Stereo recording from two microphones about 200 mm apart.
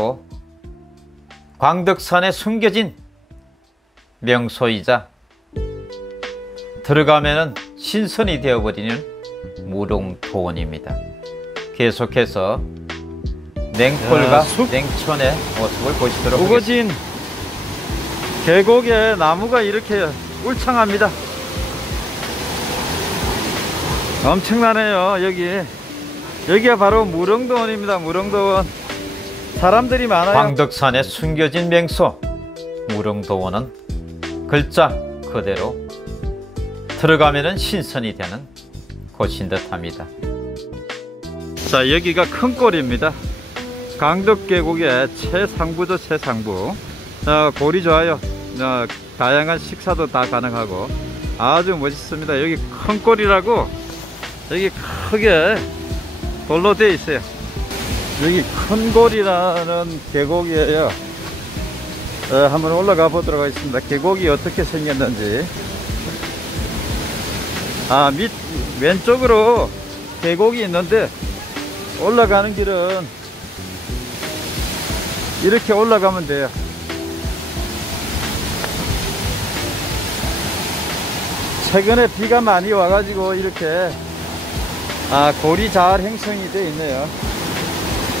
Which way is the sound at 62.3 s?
15° right (ahead or behind).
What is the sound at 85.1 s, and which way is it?
Speech, 5° right (ahead or behind).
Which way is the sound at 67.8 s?
10° right (ahead or behind).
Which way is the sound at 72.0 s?
15° right (ahead or behind).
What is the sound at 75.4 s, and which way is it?
Speech, 15° right (ahead or behind).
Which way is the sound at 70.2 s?
10° left (ahead or behind).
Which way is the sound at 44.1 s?
5° right (ahead or behind).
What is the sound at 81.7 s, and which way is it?
Speech, 15° right (ahead or behind).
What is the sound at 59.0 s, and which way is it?
Speech, 5° right (ahead or behind).